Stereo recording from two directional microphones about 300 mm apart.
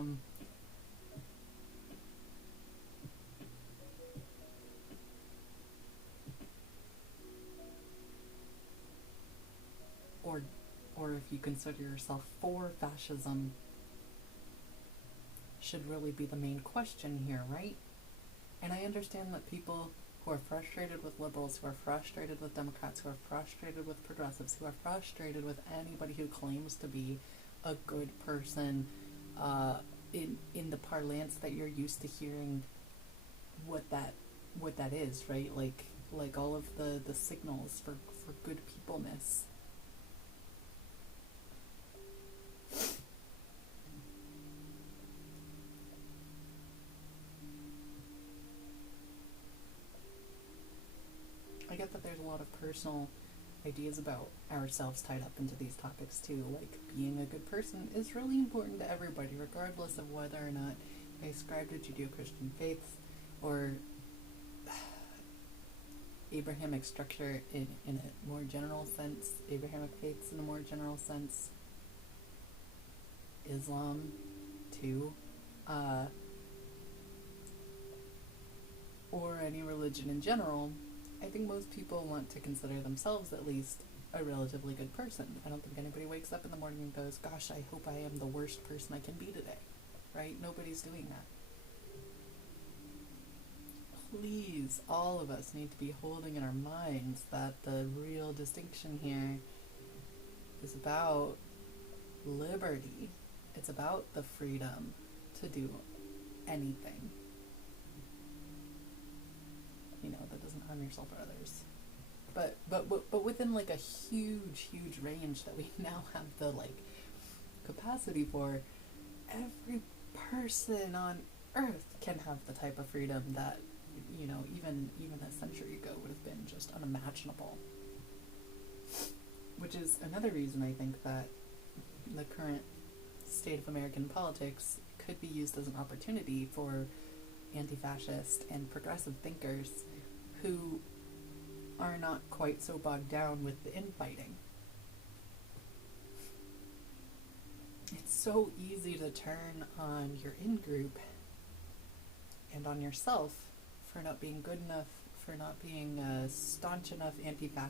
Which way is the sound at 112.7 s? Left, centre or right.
Left.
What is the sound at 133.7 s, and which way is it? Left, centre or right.
Speech, centre.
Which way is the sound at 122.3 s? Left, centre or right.
Left.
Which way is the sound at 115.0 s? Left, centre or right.
Left.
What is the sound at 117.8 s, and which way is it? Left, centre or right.
Speech, left.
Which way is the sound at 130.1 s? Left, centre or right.
Left.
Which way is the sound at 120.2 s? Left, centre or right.
Left.